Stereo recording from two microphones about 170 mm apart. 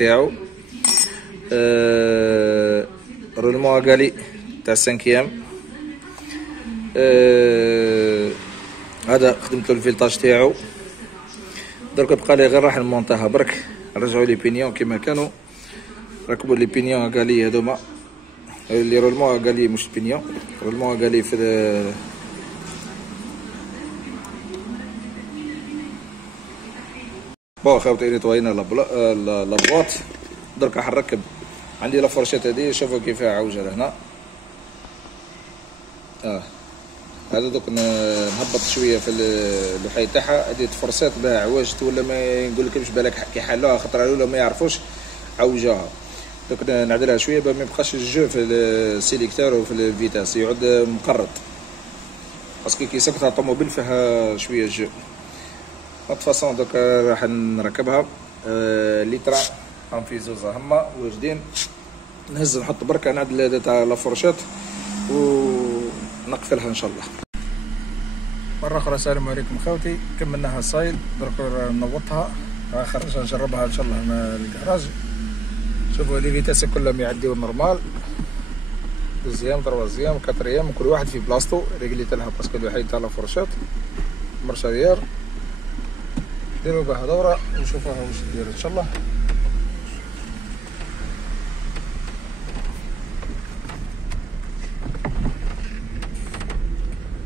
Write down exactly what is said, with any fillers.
ياو أه رونمو قالي تاع سانكيام أه هذا خدمت له الفيلطاج تاعو درك بقى لي غير راح نمونطاها برك رجعوا لي بينيون كما كانوا ركبوا لي بينيون قالي هذوما اللي رونمو قالي مش بينيون رونمو قالي في بون خاوتيني طوينا لابواط درك راح نركب عندي لافرشات هذه شوفوا كيف عوجه لهنا اه هذا دوك نهبط شويه في اللوحيه تاعها هذه تفرسات بها عواجت ولا ما نقول لكمش بالك كي حلوها خطره الاولى ما يعرفوش عوجاها دوك نعدلها شويه باش ما يبقاش الجو في السيليكتور وفي الفيتاس يعود مقرط باسكو كي سكتها الطوموبيل فيها شويه جو دونك فاصون دوك راح نركبها آه ليترا هم في زوزه هما واجدين نهز نحط بركه نعدل هذا تاع لافرشات ونقفلها ان شاء الله. مره اخرى السلام عليكم خوتي، كملناها صايل درك نوضها خرجها نجربها ان شاء الله من الكراج. شوفوا لي فيتاس كلهم يعديو نورمال، دوزيام تروازيام كاتريام كل واحد في بلاصتو ريغليت لها باسكو الوحيد تاع لافرشات مرشادير. ديروا بها دوره ونشوفوها واش دير ان شاء الله.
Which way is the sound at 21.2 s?
10° left (ahead or behind).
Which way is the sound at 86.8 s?
5° left (ahead or behind).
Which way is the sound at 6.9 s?
10° right (ahead or behind).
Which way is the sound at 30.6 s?
Centre (ahead or behind).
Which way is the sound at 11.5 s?
10° right (ahead or behind).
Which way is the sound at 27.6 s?
Centre (ahead or behind).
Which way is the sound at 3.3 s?
20° right (ahead or behind).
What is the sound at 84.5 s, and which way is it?
Speech, centre (ahead or behind).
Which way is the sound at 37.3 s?
30° right (ahead or behind).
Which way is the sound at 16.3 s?
5° left (ahead or behind).